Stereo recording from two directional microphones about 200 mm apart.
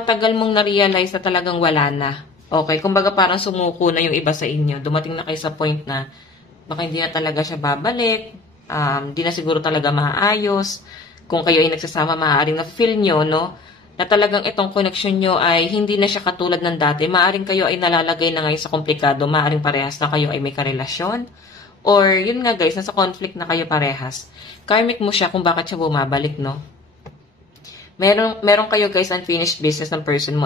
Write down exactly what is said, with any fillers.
tagal mong na-realize na talagang wala na. Okay, kumbaga parang sumuko na yung iba sa inyo. Dumating na kayo sa point na baka hindi na talaga siya babalik. Um, di na siguro talaga maayos. Kung kayo ay nagsasama, maaaring na-feel nyo, no? Na talagang itong connection nyo ay hindi na siya katulad ng dati. Maaaring kayo ay nalalagay na ngayon sa komplikado. Maaaring parehas na kayo ay may karelasyon. Or, yun nga guys, nasa conflict na kayo parehas. Karmic mo siya kung bakit siya bumabalik, no? Meron, meron kayo guys unfinished business ng person mo.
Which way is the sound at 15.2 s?
25° left (ahead or behind).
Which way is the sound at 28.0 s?
15° left (ahead or behind).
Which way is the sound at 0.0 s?
20° left (ahead or behind).